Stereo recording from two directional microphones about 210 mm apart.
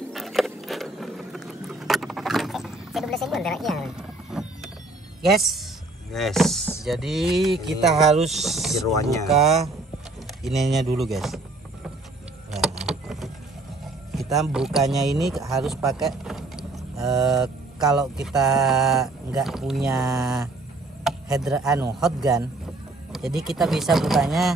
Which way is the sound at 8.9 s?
15° left (ahead or behind).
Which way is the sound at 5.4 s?
Centre (ahead or behind).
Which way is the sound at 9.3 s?
Centre (ahead or behind).